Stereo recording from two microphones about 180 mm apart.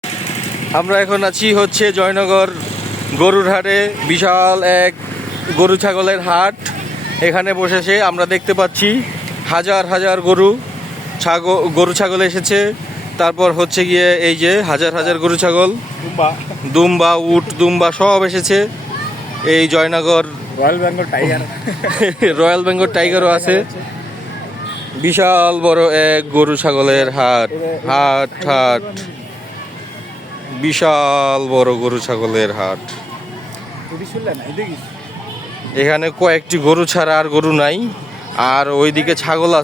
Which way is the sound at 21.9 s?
5° right (ahead or behind).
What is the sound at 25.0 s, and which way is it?
Speech, 10° right (ahead or behind).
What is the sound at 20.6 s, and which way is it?
Speech, 55° left (ahead or behind).